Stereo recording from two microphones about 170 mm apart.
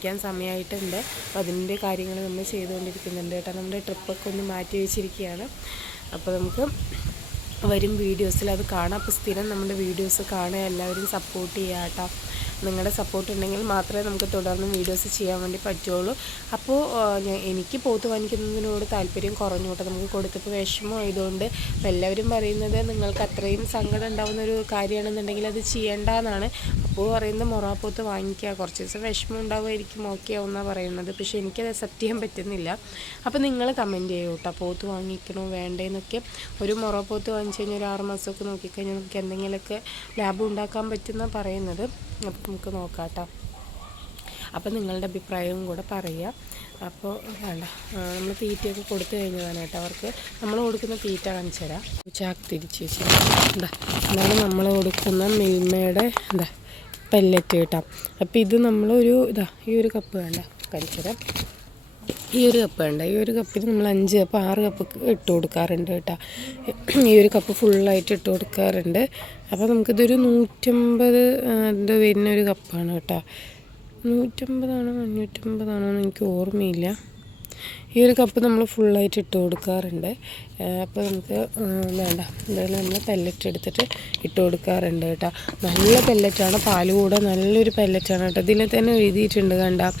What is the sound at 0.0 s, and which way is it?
Speech, 10° left (ahead or behind).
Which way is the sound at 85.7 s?
50° right (ahead or behind).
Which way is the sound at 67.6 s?
5° right (ahead or behind).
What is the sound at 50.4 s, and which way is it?
Speech, 15° left (ahead or behind).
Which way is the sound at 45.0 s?
10° left (ahead or behind).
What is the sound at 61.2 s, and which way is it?
Speech, 65° right (ahead or behind).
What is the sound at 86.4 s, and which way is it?
Speech, centre (ahead or behind).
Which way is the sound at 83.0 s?
5° right (ahead or behind).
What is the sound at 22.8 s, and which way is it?
Speech, 5° left (ahead or behind).